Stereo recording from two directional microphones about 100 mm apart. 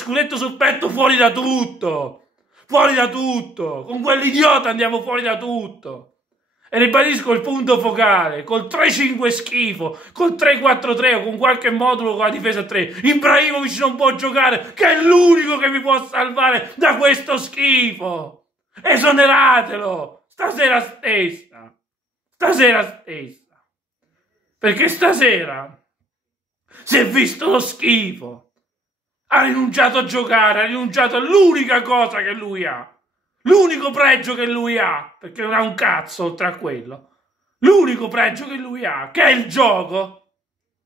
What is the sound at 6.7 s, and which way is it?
A man's voice, 15° right (ahead or behind).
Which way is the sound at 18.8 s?
25° right (ahead or behind).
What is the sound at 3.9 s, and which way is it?
A man's voice, 20° right (ahead or behind).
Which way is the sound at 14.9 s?
10° right (ahead or behind).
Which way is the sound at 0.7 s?
15° right (ahead or behind).